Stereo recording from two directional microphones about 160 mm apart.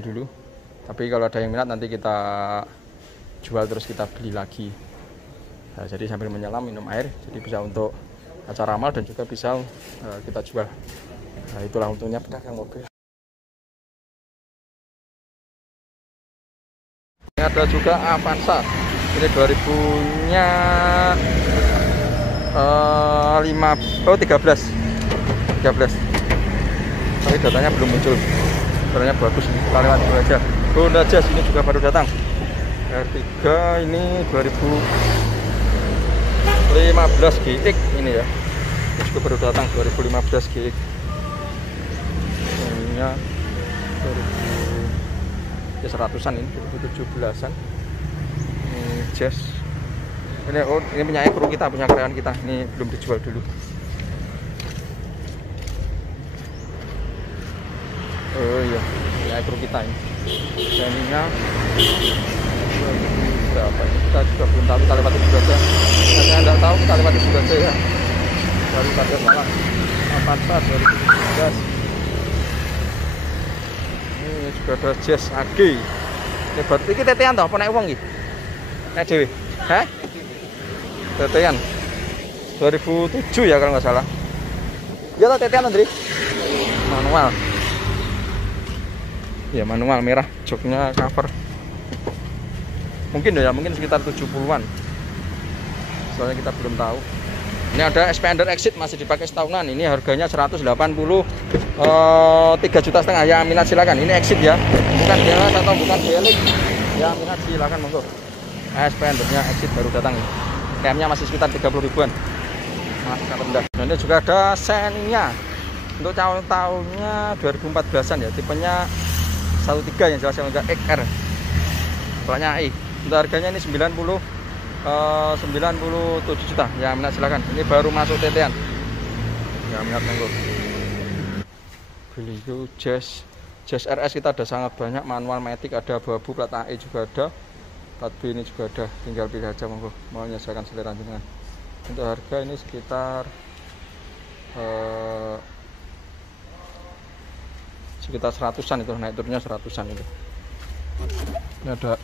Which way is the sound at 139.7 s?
5° left (ahead or behind).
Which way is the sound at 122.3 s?
10° right (ahead or behind).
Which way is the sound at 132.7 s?
5° right (ahead or behind).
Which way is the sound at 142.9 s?
5° left (ahead or behind).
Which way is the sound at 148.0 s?
Centre (ahead or behind).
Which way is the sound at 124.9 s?
20° left (ahead or behind).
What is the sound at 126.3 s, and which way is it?
Speech, 10° right (ahead or behind).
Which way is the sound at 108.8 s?
10° left (ahead or behind).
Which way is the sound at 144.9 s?
20° left (ahead or behind).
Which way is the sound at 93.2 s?
5° left (ahead or behind).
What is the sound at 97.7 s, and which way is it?
Speech, 5° left (ahead or behind).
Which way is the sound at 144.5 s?
25° left (ahead or behind).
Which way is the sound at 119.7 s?
10° right (ahead or behind).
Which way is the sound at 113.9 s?
15° right (ahead or behind).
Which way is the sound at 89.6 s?
10° right (ahead or behind).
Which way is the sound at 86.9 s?
Centre (ahead or behind).